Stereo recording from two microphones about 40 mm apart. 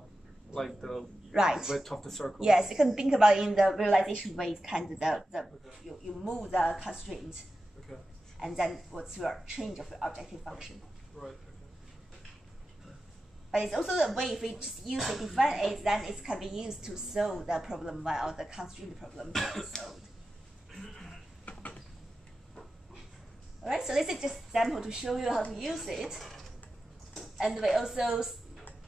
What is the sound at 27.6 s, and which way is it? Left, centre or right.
A woman's voice, centre.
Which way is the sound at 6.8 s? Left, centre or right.
Right.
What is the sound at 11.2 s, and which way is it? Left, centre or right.
Speech, centre.